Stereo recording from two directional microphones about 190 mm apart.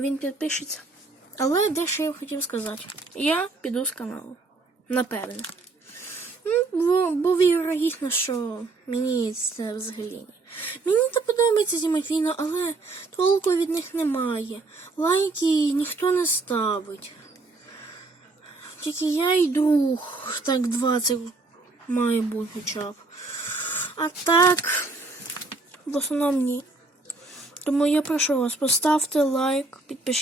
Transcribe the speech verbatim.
він підпишеться. Але дещо я хотів сказати. Я піду з каналу. Напевне. Ну, бо вірогідно, що мені це взагалі. Мені не подобається знімати відео, але толку від них немає. Лайки ніхто не ставить. Тільки я і друг, так двадцять має бути хоча б. А так, в основному ні. Тому я прошу вас, поставте лайк, підпишіться.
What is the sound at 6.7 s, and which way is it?
A child's voice, 10° left (ahead or behind).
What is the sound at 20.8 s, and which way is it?
Speech, 20° left (ahead or behind).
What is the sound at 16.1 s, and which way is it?
Speech, 10° left (ahead or behind).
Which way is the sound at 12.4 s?
10° left (ahead or behind).